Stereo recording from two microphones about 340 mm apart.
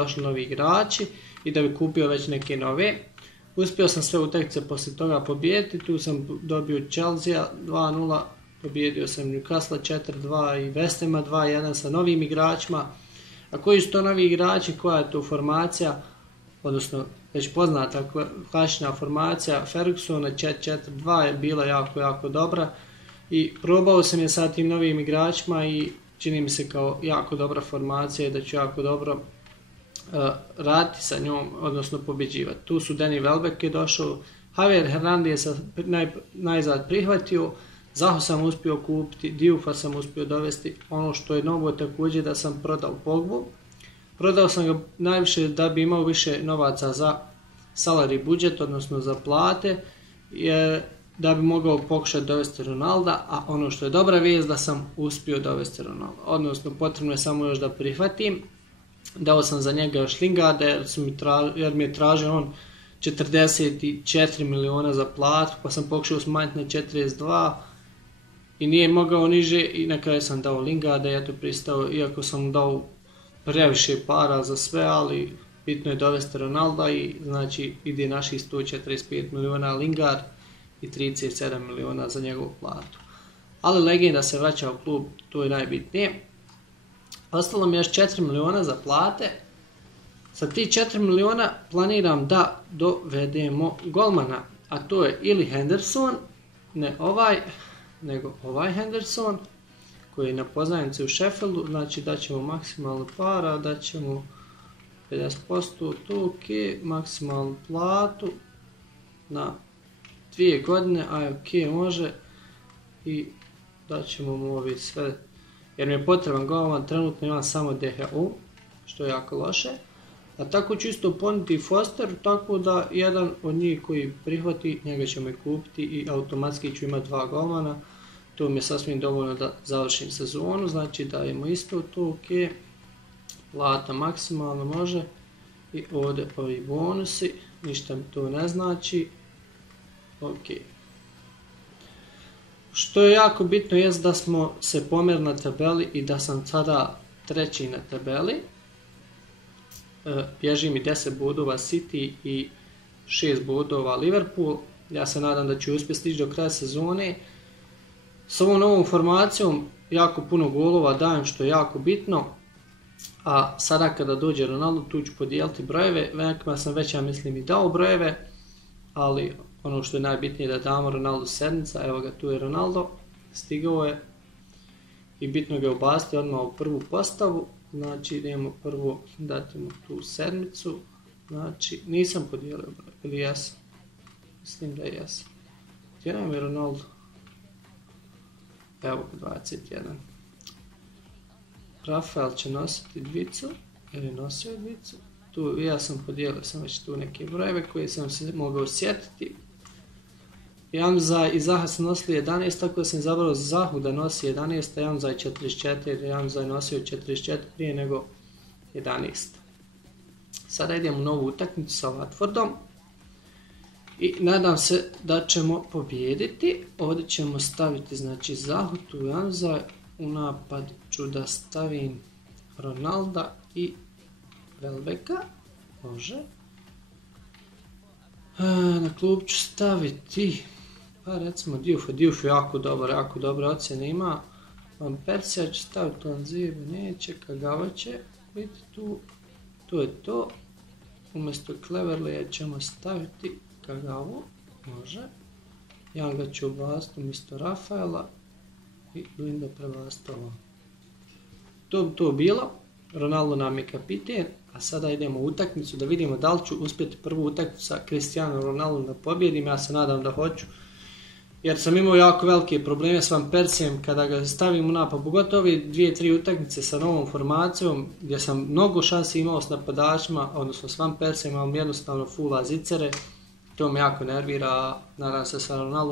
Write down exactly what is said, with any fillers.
došli novi igrači i da bi kupio već neke nove. Uspio sam sve utakmice poslije toga pobijediti, tu sam dobio Chelsea dva nula, pobijedio sam Newcastle četiri dva i West Hama dva jedan sa novim igračima. A koji su to novi igrači, koja je to formacija, odnosno već poznata klasična formacija Fergusona četiri četiri dva je bila jako, jako dobra i probao sam je sa tim novim igračima i čini mi se kao jako dobra formacija i da ću jako dobro uh, raditi sa njom, odnosno pobjeđivati. Tu su Danny Welbeck je došao, Javier Hernandez je naj, najzad prihvatio, Zaho sam uspio kupiti, Diouf sam uspio dovesti. Ono što je novo također da sam prodao Pogbu. Prodao sam ga najviše da bi imao više novaca za salary budžet, odnosno za plate, jer da bi mogao pokušati dovesti Ronalda, a ono što je dobra vijest da sam uspio dovesti Ronalda. Odnosno potrebno je samo još da prihvatim. Dao sam za njega još Lingarda jer, mi traž, jer mi je tražio on četrdeset četiri miliona za platu, pa sam pokušao smanjiti na četrdeset dva i nije mogao niže i na kraju sam dao Lingarda i ja to pristao, iako sam dao previše para za sve, ali bitno je dovesti Ronalda i znači ide naših sto četrdeset pet miliona Lingard i trideset sedam miliona za njegovu platu. Ali legenda se vraća u klub, to je najbitnije. Ostalo mi još četiri miliona za plate. Sa ti četiri miliona planiram da dovedemo golmana, a to je ili Henderson, ne ovaj, nego ovaj Henderson, koji je na pozajmici u Sheffieldu, znači da ćemo maksimalno para, da ćemo pedeset posto toke, maksimalnu platu na dvije godine, a ok može, i da ćemo mu ovi sve, jer mi je potreban golman, trenutno imam samo D H U, što je jako loše, a tako ću isto ponuditi Fosteru, tako da jedan od njih koji prihvati, njega ćemo i kupiti i automatski ću imati dva golmana. To mi je sasvim dovoljno da završim sezonu, znači dajemo isto to, ok, plata maksimalno može i ovdje ovi bonusi, ništa mi to ne znači, ok. Što je jako bitno je da smo se pomerili na tabeli i da sam sada treći na tabeli, e, bježi mi deset bodova City i šest bodova Liverpool, ja se nadam da ću uspjeti stići do kraja sezone. S ovom novom formacijom jako puno golova dajem, što je jako bitno, a sada kada dođe Ronaldo tu ću podijeliti brojeve, nekima sam već ja mislim i dao brojeve, ali ono što je najbitnije da damo Ronaldo sedmica, evo ga tu je Ronaldo, stigao je i bitno ga je ubaciti odmah u prvu postavu, znači idemo prvo dati mu tu sedmicu, znači nisam podijelio broj, ili jesam, mislim da jesam, gdje nam je Ronaldo? Evo dvadeset jedan. Rafael će nositi dvicu, jer je nosio dvicu. Tu ja sam podijelio sam već tu neke brojeve koje sam se mogao sjetiti. Jamza i Zaha su nosili jedanaest, tako da sam zabrao Zahu da nosi jedanaest, a Jamza je četrdeset četiri, Jamza je nosio četrdeset četiri prije nego jedanaest. Sada idemo u novu utakmicu sa Watfordom. I nadam se da ćemo pobijediti. Ovdje ćemo staviti znači Zahu, tu Jamza, u napad ću da stavim Ronalda i Welbecka, može. E, na klub ću staviti, pa recimo Diouf, Diouf je jako dobar, jako dobre ocjene ima. Van Persija ću staviti Lanzivu, neće, Kagawa će biti tu, to je to. Umjesto Cleverleya ćemo staviti Kagawu, može. Younga ću ubaciti umjesto Rafaela i Blinda prebaciti ovo. To bi to bilo, Ronaldo nam je kapiten, a sada idemo u utakmicu da vidimo da li ću uspjeti prvu utakmicu sa Cristiano Ronaldom da pobjedim, ja se nadam da hoću. Jer sam imao jako velike probleme s Van Persijem kada ga stavim u napad, pogotovo dvije, tri utakmice sa novom formacijom gdje sam mnogo šansi imao s napadačima, odnosno s Van Persijem, ali jednostavno fulla zicere. To me jako nervira, nadam se sa Ronaldom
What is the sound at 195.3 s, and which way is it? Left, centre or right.
Speech, centre.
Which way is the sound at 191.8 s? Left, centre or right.
Centre.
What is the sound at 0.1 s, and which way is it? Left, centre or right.
Speech, centre.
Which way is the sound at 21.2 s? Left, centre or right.
Centre.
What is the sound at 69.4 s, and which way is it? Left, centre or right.
Speech, centre.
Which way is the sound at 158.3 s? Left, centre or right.
Centre.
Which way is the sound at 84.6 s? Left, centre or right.
Centre.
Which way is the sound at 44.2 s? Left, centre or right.
Centre.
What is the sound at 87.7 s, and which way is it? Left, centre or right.
Speech, centre.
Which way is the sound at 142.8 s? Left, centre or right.
Centre.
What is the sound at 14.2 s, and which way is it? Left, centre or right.
Speech, centre.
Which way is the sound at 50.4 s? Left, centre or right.
Centre.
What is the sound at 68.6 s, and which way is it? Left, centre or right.
Speech, centre.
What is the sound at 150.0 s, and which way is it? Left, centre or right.
Speech, centre.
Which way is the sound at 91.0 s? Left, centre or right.
Centre.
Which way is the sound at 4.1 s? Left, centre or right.
Centre.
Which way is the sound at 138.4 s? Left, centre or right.
Centre.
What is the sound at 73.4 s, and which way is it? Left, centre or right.
Speech, centre.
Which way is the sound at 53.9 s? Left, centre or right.
Left.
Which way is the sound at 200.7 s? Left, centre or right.
Centre.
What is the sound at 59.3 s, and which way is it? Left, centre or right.
Speech, centre.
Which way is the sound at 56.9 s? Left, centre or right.
Centre.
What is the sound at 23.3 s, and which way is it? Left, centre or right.
Speech, centre.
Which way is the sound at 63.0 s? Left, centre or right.
Centre.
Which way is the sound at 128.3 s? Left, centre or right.
Centre.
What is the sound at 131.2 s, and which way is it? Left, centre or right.
Speech, centre.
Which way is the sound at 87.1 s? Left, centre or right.
Centre.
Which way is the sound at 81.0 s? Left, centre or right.
Centre.